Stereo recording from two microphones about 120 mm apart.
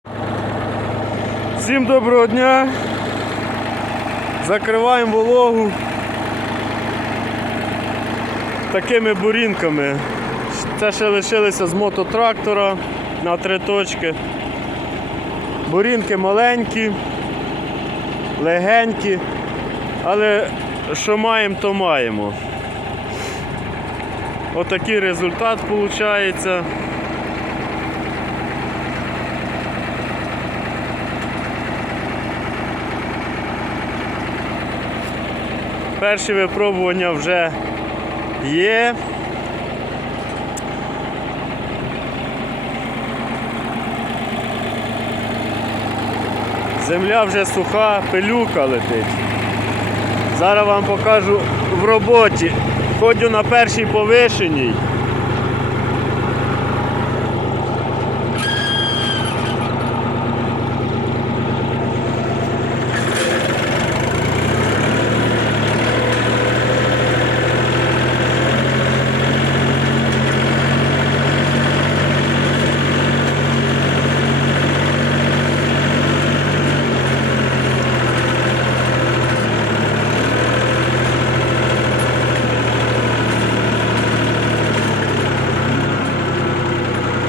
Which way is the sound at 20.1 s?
5° right (ahead or behind).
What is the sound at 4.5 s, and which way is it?
Speech, centre (ahead or behind).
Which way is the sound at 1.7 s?
15° left (ahead or behind).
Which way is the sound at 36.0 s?
Centre (ahead or behind).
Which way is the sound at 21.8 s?
10° left (ahead or behind).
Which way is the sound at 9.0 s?
Centre (ahead or behind).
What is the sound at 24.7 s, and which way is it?
Speech, 5° left (ahead or behind).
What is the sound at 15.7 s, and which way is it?
Speech, 20° right (ahead or behind).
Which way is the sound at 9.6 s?
15° right (ahead or behind).